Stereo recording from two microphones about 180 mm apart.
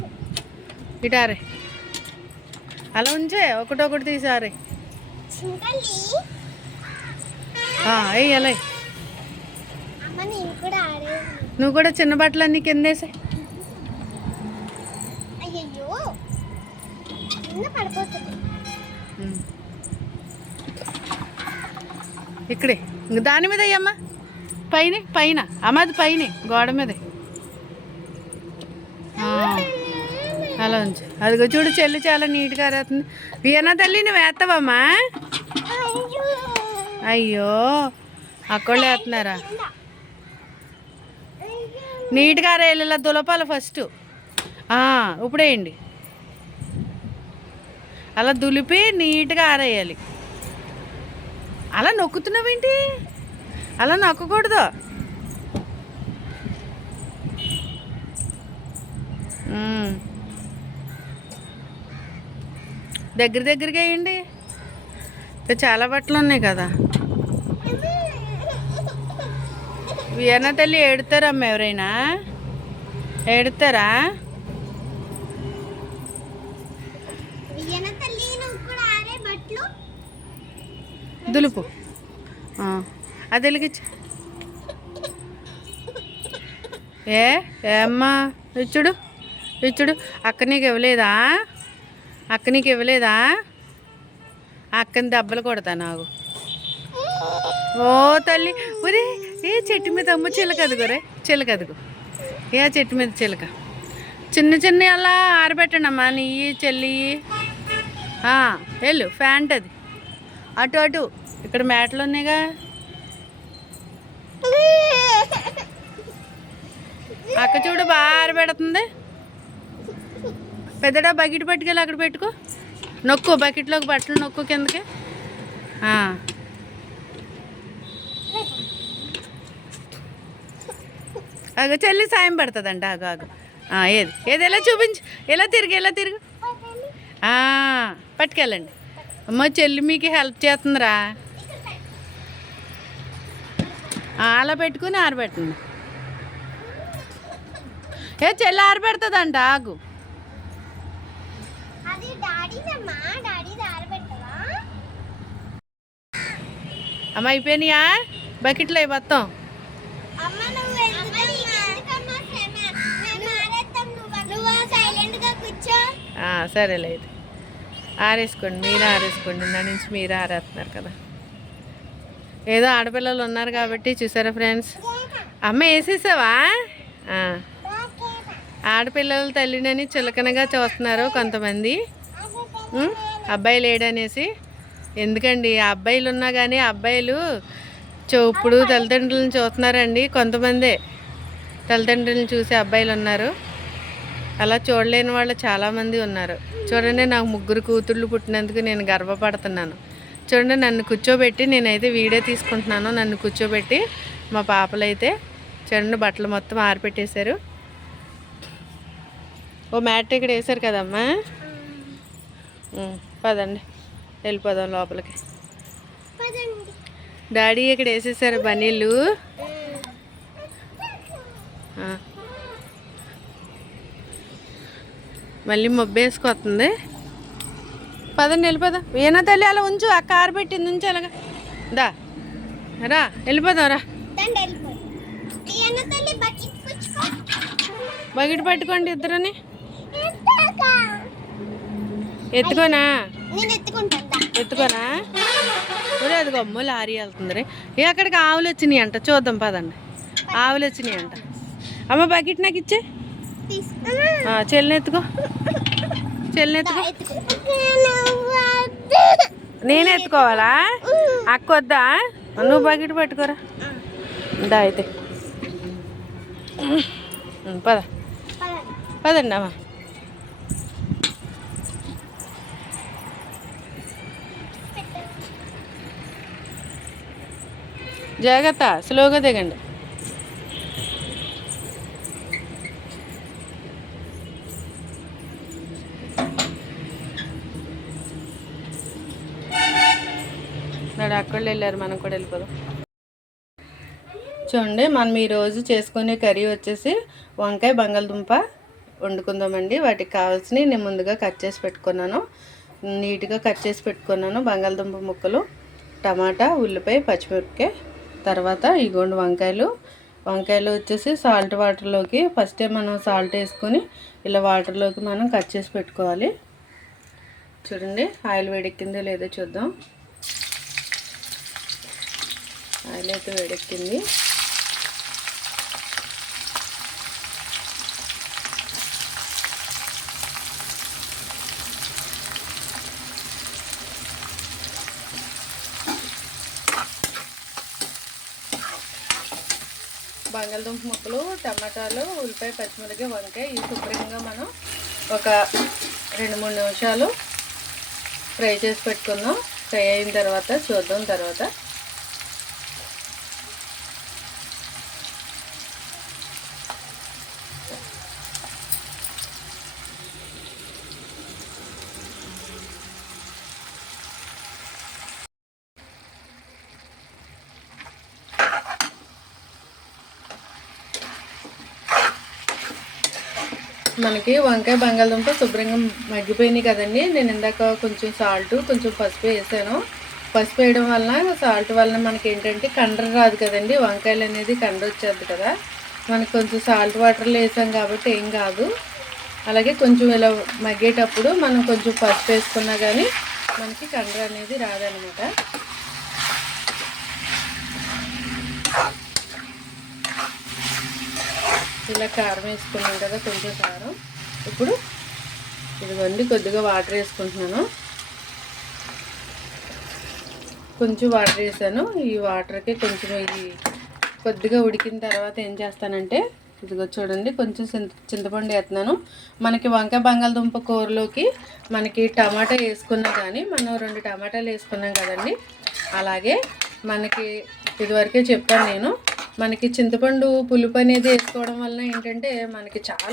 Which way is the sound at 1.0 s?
5° right (ahead or behind).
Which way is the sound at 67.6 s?
55° left (ahead or behind).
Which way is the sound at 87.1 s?
10° right (ahead or behind).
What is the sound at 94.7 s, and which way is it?
A woman's voice, 10° right (ahead or behind).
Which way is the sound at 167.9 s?
5° right (ahead or behind).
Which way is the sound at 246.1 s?
Centre (ahead or behind).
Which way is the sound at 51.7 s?
10° right (ahead or behind).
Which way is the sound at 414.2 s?
Centre (ahead or behind).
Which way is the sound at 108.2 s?
5° right (ahead or behind).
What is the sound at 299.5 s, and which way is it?
A woman's voice, 5° right (ahead or behind).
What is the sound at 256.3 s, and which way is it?
Speech, 5° right (ahead or behind).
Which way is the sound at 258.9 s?
Centre (ahead or behind).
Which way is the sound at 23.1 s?
20° right (ahead or behind).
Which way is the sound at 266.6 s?
5° right (ahead or behind).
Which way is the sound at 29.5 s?
45° right (ahead or behind).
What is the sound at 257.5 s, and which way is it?
Child singing, 5° right (ahead or behind).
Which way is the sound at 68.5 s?
45° left (ahead or behind).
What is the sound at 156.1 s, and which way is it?
Crow, 55° right (ahead or behind).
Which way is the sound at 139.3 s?
5° right (ahead or behind).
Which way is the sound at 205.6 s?
5° right (ahead or behind).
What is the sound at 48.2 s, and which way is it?
Speech, 10° right (ahead or behind).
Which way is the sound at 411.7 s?
Centre (ahead or behind).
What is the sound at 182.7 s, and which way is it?
Speech, 5° right (ahead or behind).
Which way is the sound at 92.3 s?
10° right (ahead or behind).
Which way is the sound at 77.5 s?
45° right (ahead or behind).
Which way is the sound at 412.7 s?
10° right (ahead or behind).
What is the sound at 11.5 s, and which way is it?
A woman's voice, 10° right (ahead or behind).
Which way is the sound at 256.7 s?
25° right (ahead or behind).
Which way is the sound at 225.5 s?
Centre (ahead or behind).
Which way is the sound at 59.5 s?
10° right (ahead or behind).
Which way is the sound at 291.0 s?
5° right (ahead or behind).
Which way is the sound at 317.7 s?
10° left (ahead or behind).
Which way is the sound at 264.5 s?
10° right (ahead or behind).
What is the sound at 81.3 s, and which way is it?
Speech, 15° right (ahead or behind).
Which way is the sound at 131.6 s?
15° right (ahead or behind).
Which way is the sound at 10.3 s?
45° right (ahead or behind).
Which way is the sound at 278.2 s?
Centre (ahead or behind).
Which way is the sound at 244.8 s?
5° left (ahead or behind).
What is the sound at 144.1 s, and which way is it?
Speech, centre (ahead or behind).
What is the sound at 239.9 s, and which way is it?
Children playing, 25° left (ahead or behind).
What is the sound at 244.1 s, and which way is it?
Music, 5° right (ahead or behind).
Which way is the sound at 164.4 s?
20° right (ahead or behind).